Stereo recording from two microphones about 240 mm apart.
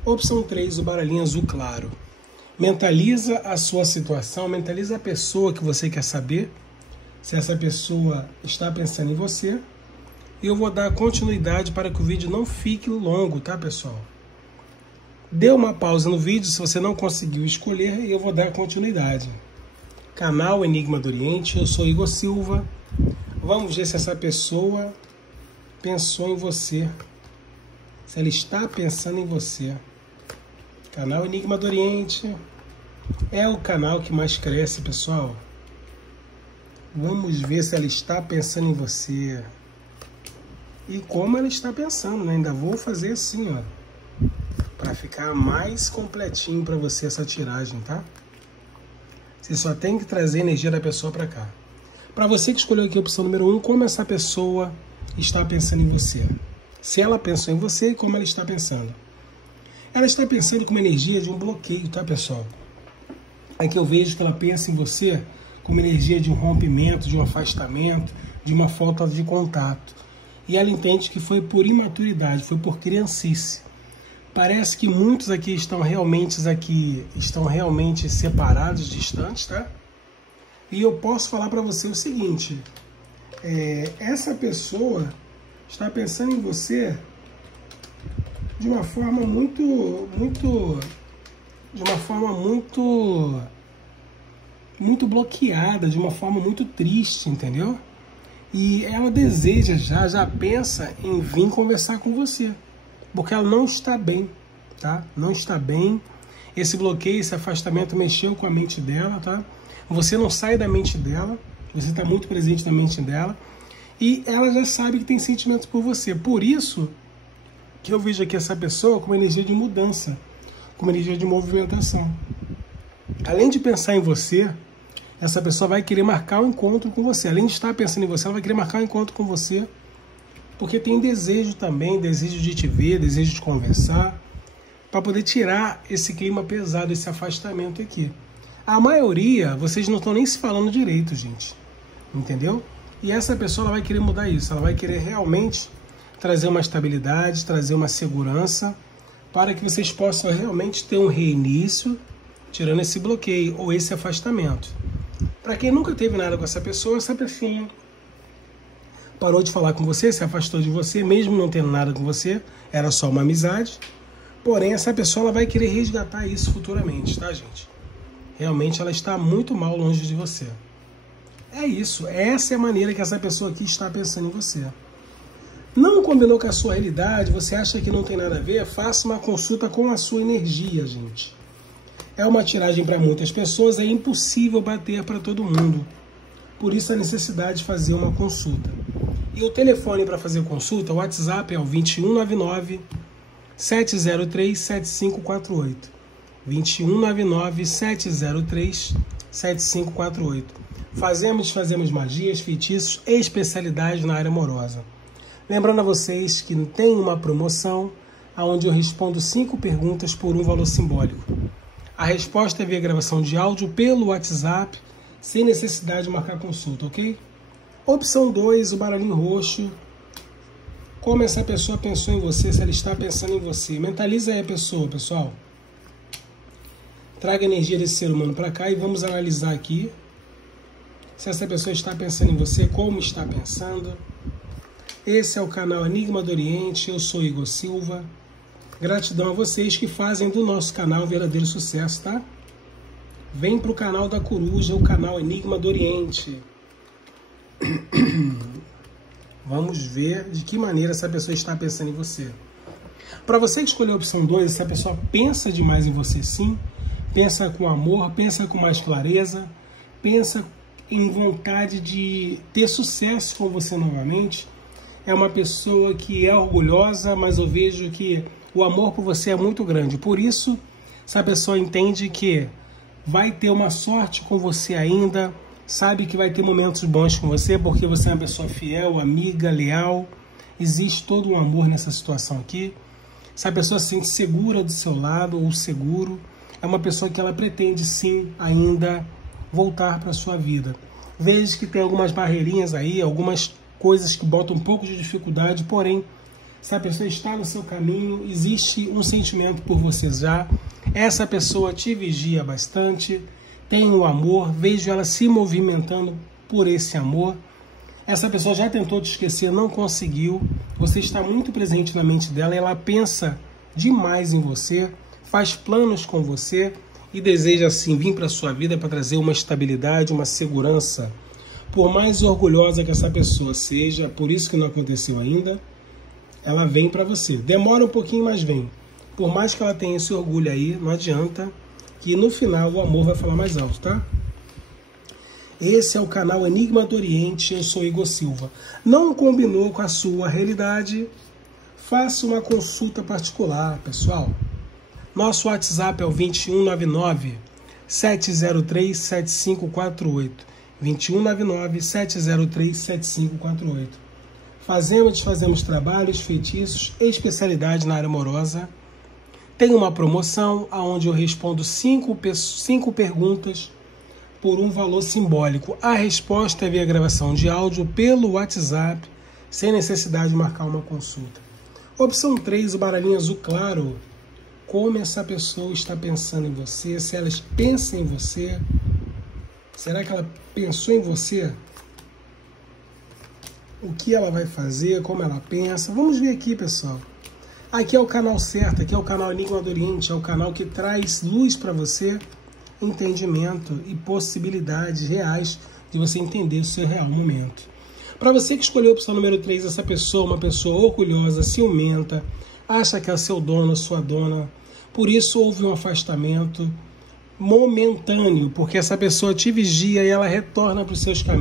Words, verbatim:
Opção três, o baralhinho azul claro. Mentaliza a sua situação, mentaliza a pessoa que você quer saber, se essa pessoa está pensando em você. E eu vou dar continuidade para que o vídeo não fique longo, tá, pessoal? Dê uma pausa no vídeo se você não conseguiu escolher e eu vou dar continuidade. Canal Enigma do Oriente, eu sou Igor Silva. Vamos ver se essa pessoa pensou em você, se ela está pensando em você. Canal Enigma do Oriente é o canal que mais cresce, pessoal. Vamos ver se ela está pensando em você. E como ela está pensando, né? Ainda vou fazer assim, ó, para ficar mais completinho para você essa tiragem, tá? Você só tem que trazer a energia da pessoa para cá. Para você que escolheu aqui a opção número um, como essa pessoa está pensando em você. Se ela pensou em você e como ela está pensando. Ela está pensando com uma energia de um bloqueio, tá, pessoal? Aqui eu vejo que ela pensa em você com uma energia de um rompimento, de um afastamento, de uma falta de contato. E ela entende que foi por imaturidade, foi por criancice. Parece que muitos aqui estão realmente, aqui, estão realmente separados, distantes, tá? E eu posso falar para você o seguinte, é, essa pessoa está pensando em você de uma forma muito, muito, de uma forma muito, muito bloqueada, de uma forma muito triste, entendeu? E ela deseja já, já pensa em vir conversar com você, porque ela não está bem, tá? Não está bem. Esse bloqueio, esse afastamento mexeu com a mente dela, tá? Você não sai da mente dela, você está muito presente na mente dela, e ela já sabe que tem sentimentos por você. Por isso que eu vejo aqui essa pessoa com uma energia de mudança, com uma energia de movimentação. Além de pensar em você, essa pessoa vai querer marcar um encontro com você. Além de estar pensando em você, ela vai querer marcar um encontro com você, porque tem desejo também, desejo de te ver, desejo de conversar, para poder tirar esse clima pesado, esse afastamento aqui. A maioria, vocês não estão nem se falando direito, gente. Entendeu? E essa pessoa ela vai querer mudar isso, ela vai querer realmente trazer uma estabilidade, trazer uma segurança, para que vocês possam realmente ter um reinício, tirando esse bloqueio ou esse afastamento. Para quem nunca teve nada com essa pessoa, essa pessoa parou de falar com você, se afastou de você, mesmo não tendo nada com você, era só uma amizade. Porém, essa pessoa ela vai querer resgatar isso futuramente, tá, gente? Realmente ela está muito mal longe de você. É isso, essa é a maneira que essa pessoa aqui está pensando em você. Não combinou com a sua realidade, você acha que não tem nada a ver, faça uma consulta com a sua energia, gente. É uma tiragem para muitas pessoas, é impossível bater para todo mundo. Por isso a necessidade de fazer uma consulta. E o telefone para fazer consulta, o WhatsApp é o dois um nove nove, sete zero três, sete cinco quatro oito. dois um nove nove, sete zero três, sete cinco quatro oito. Fazemos, fazemos magias, feitiços e especialidades na área amorosa. Lembrando a vocês que tem uma promoção onde eu respondo cinco perguntas por um valor simbólico. A resposta é via gravação de áudio pelo WhatsApp, sem necessidade de marcar consulta, ok? Opção dois, o baralhinho roxo. Como essa pessoa pensou em você, se ela está pensando em você. Mentaliza aí a pessoa, pessoal. Traga a energia desse ser humano para cá e vamos analisar aqui se essa pessoa está pensando em você, como está pensando. Esse é o canal Enigma do Oriente, eu sou Igor Silva. Gratidão a vocês que fazem do nosso canal um verdadeiro sucesso, tá? Vem para o canal da Coruja, o canal Enigma do Oriente. Vamos ver de que maneira essa pessoa está pensando em você. Para você que escolheu a opção dois, essa pessoa pensa demais em você, sim. Pensa com amor, pensa com mais clareza, pensa em vontade de ter sucesso com você novamente. É uma pessoa que é orgulhosa, mas eu vejo que o amor por você é muito grande. Por isso, essa pessoa entende que vai ter uma sorte com você ainda, sabe que vai ter momentos bons com você, porque você é uma pessoa fiel, amiga, leal. Existe todo um amor nessa situação aqui. Essa pessoa se sente segura do seu lado ou seguro. É uma pessoa que ela pretende sim ainda voltar para a sua vida. Vejo que tem algumas barreirinhas aí, algumas coisas que botam um pouco de dificuldade, porém, essa pessoa está no seu caminho, existe um sentimento por você já. Essa pessoa te vigia bastante, tem o amor, vejo ela se movimentando por esse amor. Essa pessoa já tentou te esquecer, não conseguiu. Você está muito presente na mente dela, ela pensa demais em você, faz planos com você e deseja assim vir para a sua vida para trazer uma estabilidade, uma segurança. Por mais orgulhosa que essa pessoa seja, por isso que não aconteceu ainda, ela vem para você. Demora um pouquinho, mas vem. Por mais que ela tenha esse orgulho aí, não adianta, que no final o amor vai falar mais alto, tá? Esse é o canal Enigma do Oriente, eu sou Igor Silva. Não combinou com a sua realidade? Faça uma consulta particular, pessoal. Nosso WhatsApp é o vinte e um nove nove, sete zero três, sete cinco quatro oito. vinte e um nove nove, sete zero três, sete cinco quatro oito. Fazemos, desfazemos trabalhos, feitiços, especialidade na área amorosa. Tem uma promoção onde eu respondo cinco, cinco perguntas por um valor simbólico. A resposta é via gravação de áudio pelo WhatsApp, sem necessidade de marcar uma consulta. Opção três, o baralhinho azul claro. Como essa pessoa está pensando em você, se ela pensa em você. Será que ela pensou em você? O que ela vai fazer, como ela pensa? Vamos ver aqui, pessoal. Aqui é o canal certo, aqui é o canal Enigma do Oriente, é o canal que traz luz para você, entendimento e possibilidades reais de você entender o seu real momento. Para você que escolheu a opção número três, essa pessoa, uma pessoa orgulhosa, ciumenta, acha que é seu dono, sua dona, por isso houve um afastamento momentâneo, porque essa pessoa te vigia e ela retorna para os seus caminhos.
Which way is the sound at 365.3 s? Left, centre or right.
Centre.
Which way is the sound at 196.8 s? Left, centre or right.
Centre.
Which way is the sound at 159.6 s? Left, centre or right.
Right.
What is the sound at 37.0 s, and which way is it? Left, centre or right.
Speech, centre.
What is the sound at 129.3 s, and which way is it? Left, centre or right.
Speech, centre.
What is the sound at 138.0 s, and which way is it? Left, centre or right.
Speech, centre.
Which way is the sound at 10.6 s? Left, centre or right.
Centre.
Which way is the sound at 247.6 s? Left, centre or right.
Centre.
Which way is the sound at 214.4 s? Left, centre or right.
Centre.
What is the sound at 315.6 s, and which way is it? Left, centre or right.
Speech, right.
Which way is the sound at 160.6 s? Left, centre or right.
Right.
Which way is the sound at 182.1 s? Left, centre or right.
Centre.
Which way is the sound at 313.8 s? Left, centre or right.
Centre.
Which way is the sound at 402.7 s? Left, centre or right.
Centre.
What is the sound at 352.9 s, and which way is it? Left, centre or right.
Speech, centre.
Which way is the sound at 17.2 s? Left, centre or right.
Centre.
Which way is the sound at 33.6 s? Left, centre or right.
Right.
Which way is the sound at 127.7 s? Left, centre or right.
Centre.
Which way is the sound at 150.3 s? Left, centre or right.
Centre.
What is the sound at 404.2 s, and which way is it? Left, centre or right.
Speech, right.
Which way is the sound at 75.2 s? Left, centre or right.
Centre.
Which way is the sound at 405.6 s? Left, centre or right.
Right.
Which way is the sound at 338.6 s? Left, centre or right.
Centre.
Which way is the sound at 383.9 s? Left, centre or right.
Centre.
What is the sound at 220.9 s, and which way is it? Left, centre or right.
Speech, right.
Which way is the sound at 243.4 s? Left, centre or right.
Centre.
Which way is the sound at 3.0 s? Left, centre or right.
Centre.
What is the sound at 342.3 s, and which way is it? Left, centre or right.
Speech, centre.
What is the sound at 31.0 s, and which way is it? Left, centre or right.
Speech, centre.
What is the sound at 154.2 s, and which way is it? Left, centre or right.
Speech, centre.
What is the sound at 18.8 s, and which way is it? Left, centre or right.
Speech, right.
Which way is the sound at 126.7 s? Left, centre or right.
Centre.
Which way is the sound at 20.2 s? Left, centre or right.
Centre.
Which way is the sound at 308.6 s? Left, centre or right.
Right.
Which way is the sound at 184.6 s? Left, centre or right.
Centre.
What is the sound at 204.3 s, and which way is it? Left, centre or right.
A man's voice, centre.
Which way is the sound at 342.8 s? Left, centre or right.
Centre.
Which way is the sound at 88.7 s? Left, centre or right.
Centre.